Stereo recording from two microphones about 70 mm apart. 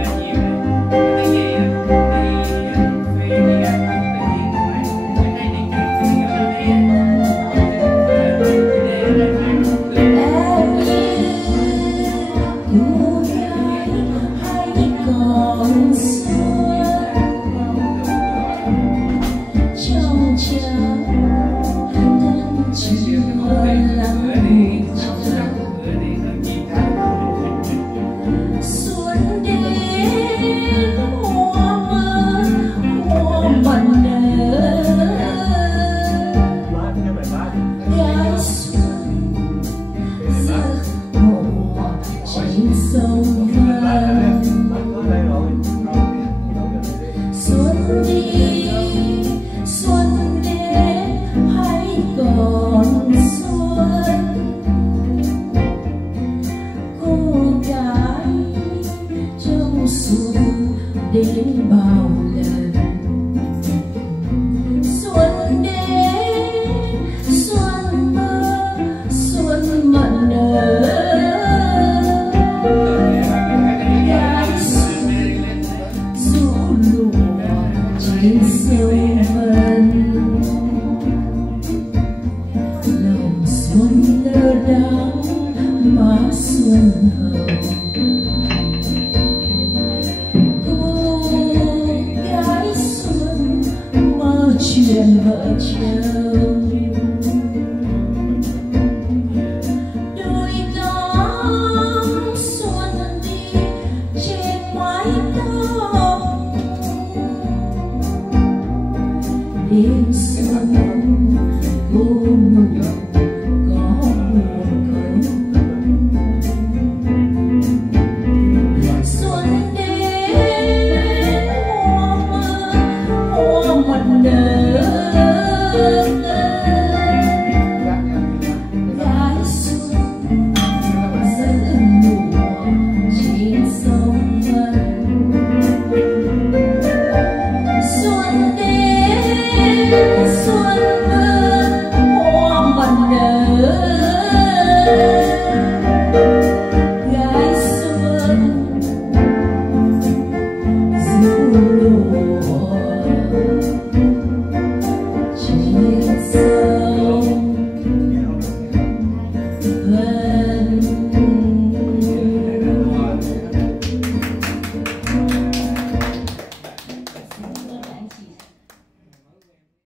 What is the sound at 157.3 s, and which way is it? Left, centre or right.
Music, centre.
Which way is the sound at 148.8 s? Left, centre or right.
Centre.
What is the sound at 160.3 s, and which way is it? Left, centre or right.
Music, centre.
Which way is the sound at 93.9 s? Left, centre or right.
Right.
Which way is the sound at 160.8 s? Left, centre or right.
Centre.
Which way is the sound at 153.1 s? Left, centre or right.
Centre.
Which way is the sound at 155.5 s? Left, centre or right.
Centre.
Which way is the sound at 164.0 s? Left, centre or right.
Right.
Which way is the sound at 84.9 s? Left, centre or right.
Centre.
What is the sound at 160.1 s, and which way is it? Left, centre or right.
Music, centre.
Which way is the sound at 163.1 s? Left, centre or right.
Centre.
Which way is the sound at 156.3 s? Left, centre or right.
Centre.